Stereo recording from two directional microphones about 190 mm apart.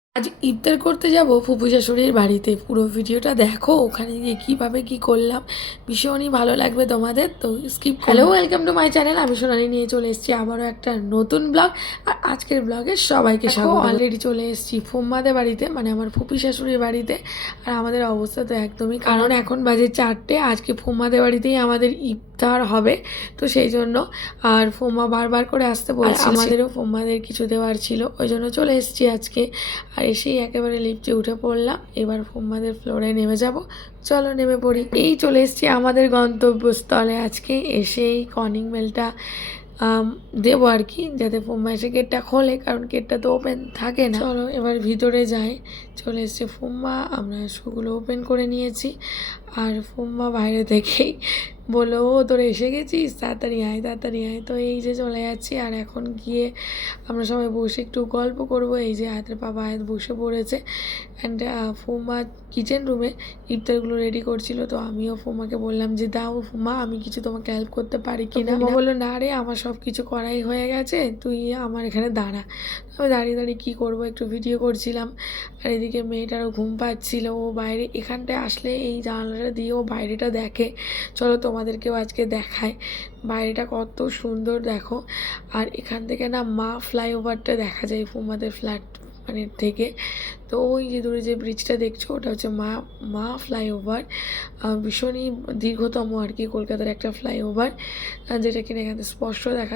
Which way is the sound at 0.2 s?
30° left (ahead or behind).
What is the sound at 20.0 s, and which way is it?
A woman's voice, 20° left (ahead or behind).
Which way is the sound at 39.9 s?
15° left (ahead or behind).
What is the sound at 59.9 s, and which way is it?
Speech, 15° left (ahead or behind).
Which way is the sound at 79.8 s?
15° left (ahead or behind).